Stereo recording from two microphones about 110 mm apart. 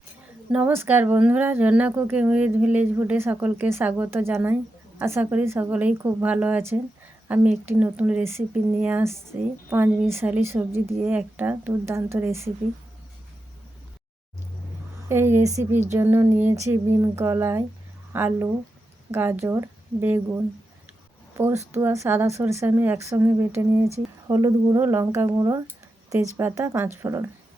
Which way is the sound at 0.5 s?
20° right (ahead or behind).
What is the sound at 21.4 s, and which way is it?
Speech, 25° right (ahead or behind).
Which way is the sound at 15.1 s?
20° right (ahead or behind).